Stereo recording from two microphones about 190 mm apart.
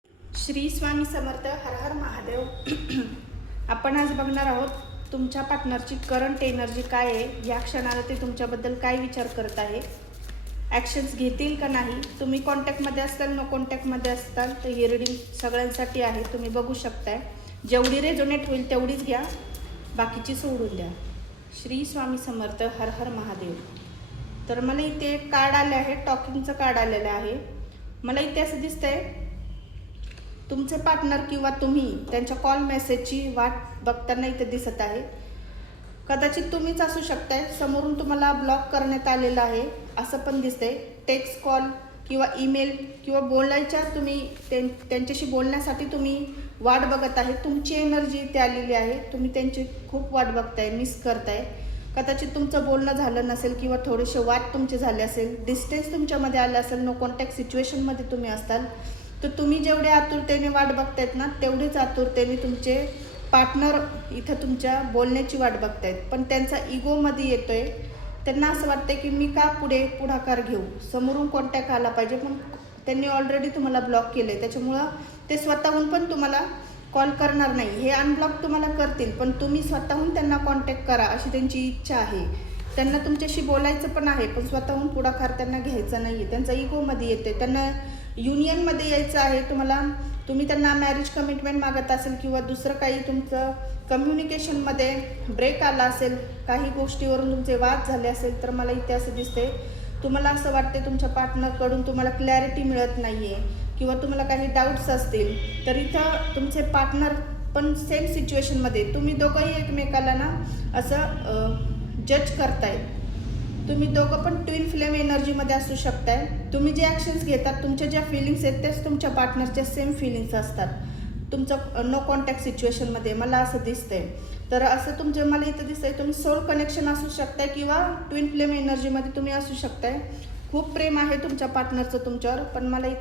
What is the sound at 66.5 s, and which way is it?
A woman's voice, 45° right (ahead or behind).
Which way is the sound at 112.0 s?
40° right (ahead or behind).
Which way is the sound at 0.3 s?
50° right (ahead or behind).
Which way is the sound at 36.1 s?
45° right (ahead or behind).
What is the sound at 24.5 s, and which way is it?
A woman's voice, 40° right (ahead or behind).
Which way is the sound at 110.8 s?
40° right (ahead or behind).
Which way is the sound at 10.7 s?
45° right (ahead or behind).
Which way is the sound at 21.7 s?
45° right (ahead or behind).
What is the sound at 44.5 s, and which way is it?
A woman's voice, 50° right (ahead or behind).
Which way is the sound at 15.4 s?
45° right (ahead or behind).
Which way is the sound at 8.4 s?
45° right (ahead or behind).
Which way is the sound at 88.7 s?
40° right (ahead or behind).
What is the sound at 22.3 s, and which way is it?
A woman's voice, 45° right (ahead or behind).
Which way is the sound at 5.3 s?
50° right (ahead or behind).